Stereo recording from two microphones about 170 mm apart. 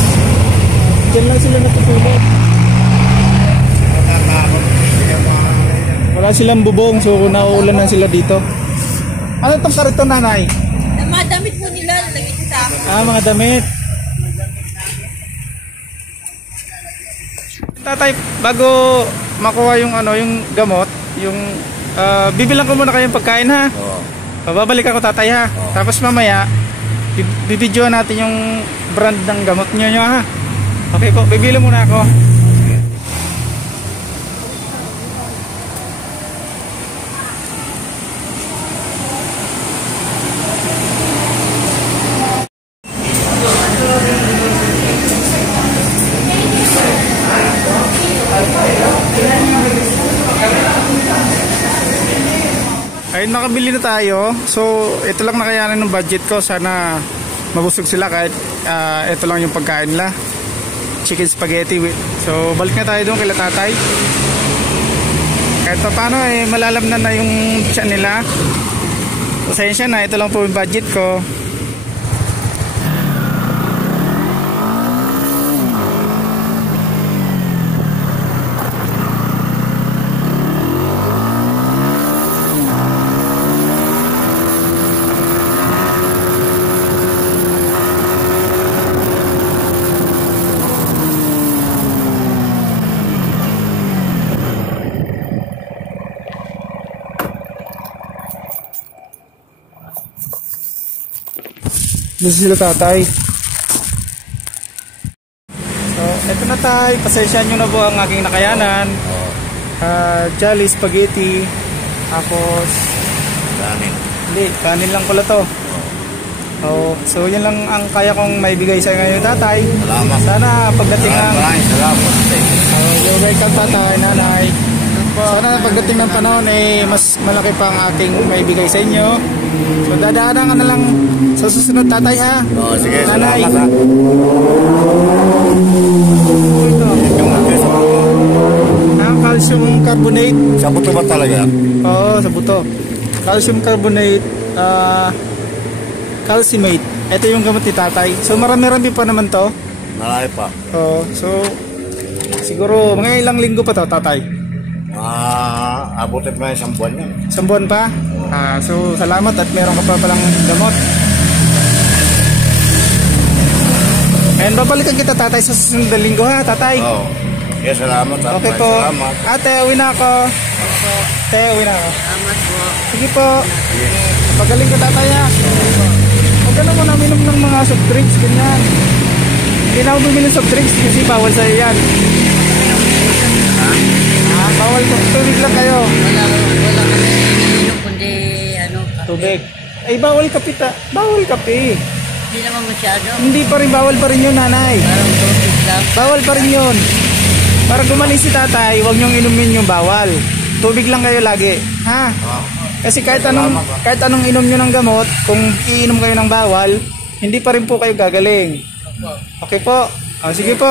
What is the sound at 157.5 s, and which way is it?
Speech, 25° left (ahead or behind).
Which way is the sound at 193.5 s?
15° left (ahead or behind).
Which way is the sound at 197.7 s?
15° left (ahead or behind).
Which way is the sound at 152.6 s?
20° left (ahead or behind).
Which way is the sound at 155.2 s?
Centre (ahead or behind).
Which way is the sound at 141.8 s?
20° left (ahead or behind).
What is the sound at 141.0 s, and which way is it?
Mantra, centre (ahead or behind).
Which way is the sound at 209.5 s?
20° left (ahead or behind).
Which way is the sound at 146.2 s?
25° left (ahead or behind).